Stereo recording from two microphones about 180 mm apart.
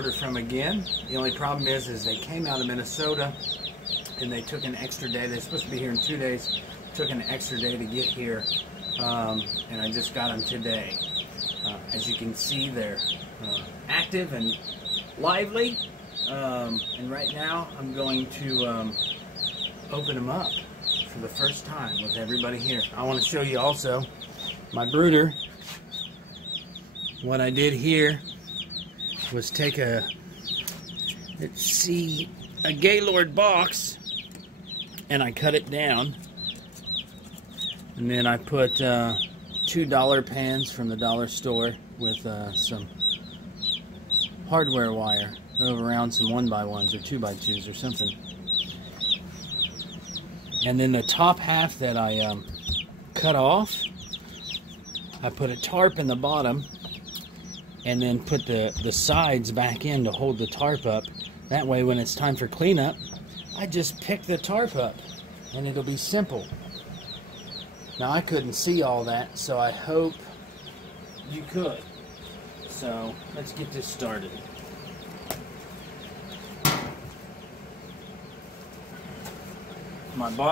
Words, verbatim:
from again. The only problem is, is they came out of Minnesota and they took an extra day. They're supposed to be here in two days. Took an extra day to get here, um, and I just got them today. Uh, as you can see, they're uh, active and lively. Um, and right now, I'm going to um, open them up for the first time with everybody here. I want to show you also my brooder. What I did here was take a, let's see, a Gaylord box, and I cut it down, and then I put uh, two dollar pans from the dollar store with uh, some hardware wire over around some one by ones or two by twos or something, and then the top half that I um, cut off, I put a tarp in the bottom, and then put the, the sides back in to hold the tarp up. That way when it's time for cleanup, I just pick the tarp up and it'll be simple. Now I couldn't see all that, so I hope you could. So let's get this started. My box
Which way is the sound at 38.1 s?
10° right (ahead or behind).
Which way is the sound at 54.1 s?
40° left (ahead or behind).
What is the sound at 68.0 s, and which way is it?
Speech, 25° right (ahead or behind).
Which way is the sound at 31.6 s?
55° right (ahead or behind).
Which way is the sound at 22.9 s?
10° right (ahead or behind).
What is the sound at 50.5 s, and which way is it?
Speech, 35° right (ahead or behind).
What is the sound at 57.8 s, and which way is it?
Speech, 40° right (ahead or behind).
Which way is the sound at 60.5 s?
35° right (ahead or behind).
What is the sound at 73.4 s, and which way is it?
Speech, 10° right (ahead or behind).